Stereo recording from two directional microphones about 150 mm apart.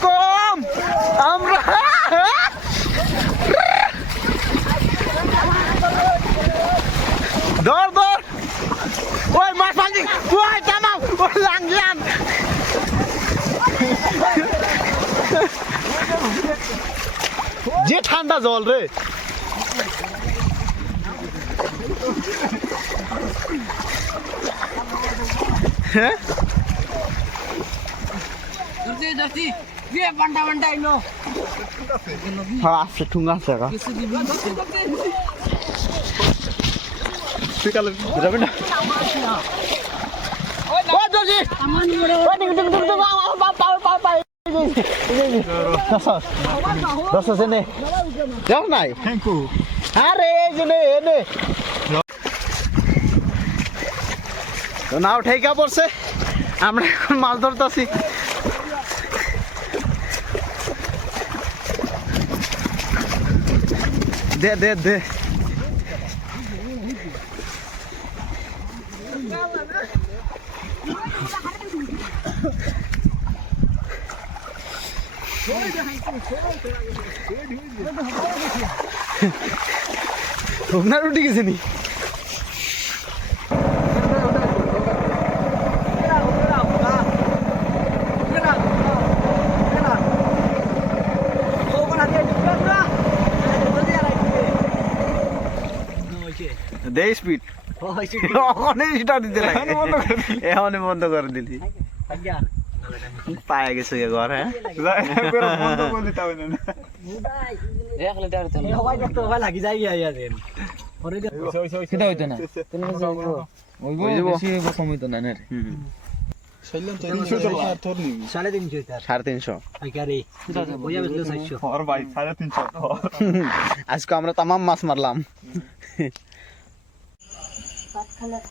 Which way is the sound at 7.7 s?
10° right (ahead or behind).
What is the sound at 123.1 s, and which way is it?
Speech, 20° right (ahead or behind).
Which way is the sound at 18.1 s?
40° right (ahead or behind).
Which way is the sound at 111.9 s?
90° right.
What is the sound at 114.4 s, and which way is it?
Speech, 90° right.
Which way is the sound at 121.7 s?
15° right (ahead or behind).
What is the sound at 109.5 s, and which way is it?
Speech, 25° right (ahead or behind).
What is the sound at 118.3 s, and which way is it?
Speech, 20° right (ahead or behind).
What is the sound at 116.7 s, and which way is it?
Speech, 65° right (ahead or behind).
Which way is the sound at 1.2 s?
15° right (ahead or behind).